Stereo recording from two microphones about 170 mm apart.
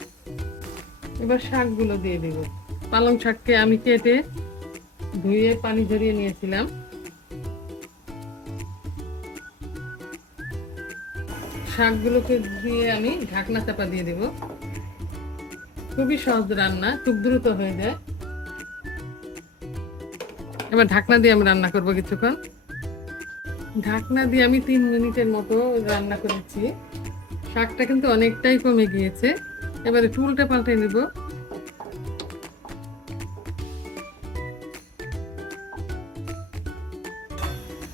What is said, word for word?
এবার শাকগুলো দিয়ে দেব। পালং শাককে আমি কেটে ধুয়ে পানি ঝরিয়ে নিয়েছিলাম। শাকগুলোকে দিয়ে আমি ঢাকনা চাপা দিয়ে দেব। খুবই সহজ রান্না, খুব দ্রুত হয়ে যায়। এবার ঢাকনা দিয়ে আমি রান্না করব কিছুক্ষণ। ঢাকনা দিয়ে আমি তিন মিনিটের মতো রান্না করেছি। শাকটা কিন্তু অনেকটাই কমে গিয়েছে। এবারে উল্টে পাল্টে নেব।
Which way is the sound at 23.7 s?
85° left.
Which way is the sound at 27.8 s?
75° left (ahead or behind).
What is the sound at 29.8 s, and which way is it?
Speech, 85° left.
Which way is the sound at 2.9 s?
90° left.